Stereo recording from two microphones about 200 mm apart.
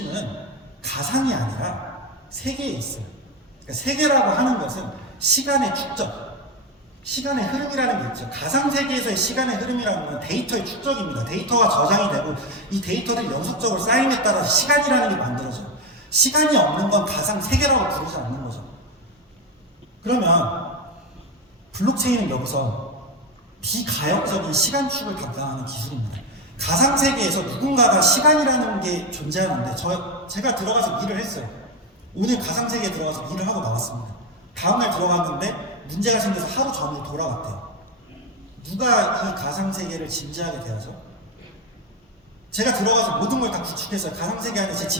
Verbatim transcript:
는 가상이 아니라 세계에 있어요. 그러니까 세계라고 하는 것은 시간의 축적, 시간의 흐름이라는 게 있죠. 가상세계에서의 시간의 흐름이라는 건 데이터의 축적입니다. 데이터가 저장이 되고 이 데이터들이 연속적으로 쌓임에 따라서 시간이라는 게 만들어져요. 시간이 없는 건 가상세계라고 부르지 않는 거죠. 그러면 블록체인은 여기서 비가역적인 시간축을 담당하는 기술입니다. 가상세계에서 누군가가 시간이라는 게 존재하는데 저, 제가 들어가서 일을 했어요. 오늘 가상세계에 들어가서 일을 하고 나왔습니다. 다음날 들어갔는데 문제가 생겨서 하루 전에 돌아갔대요. 누가 이 가상세계를 진지하게 대하죠? 제가 들어가서 모든 걸 다 구축했어요. 가상세계 안에 제 집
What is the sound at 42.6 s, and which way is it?
A man's voice, 55° right (ahead or behind).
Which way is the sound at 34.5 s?
55° right (ahead or behind).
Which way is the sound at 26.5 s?
55° right (ahead or behind).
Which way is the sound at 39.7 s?
55° right (ahead or behind).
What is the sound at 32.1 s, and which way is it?
A man's voice, 55° right (ahead or behind).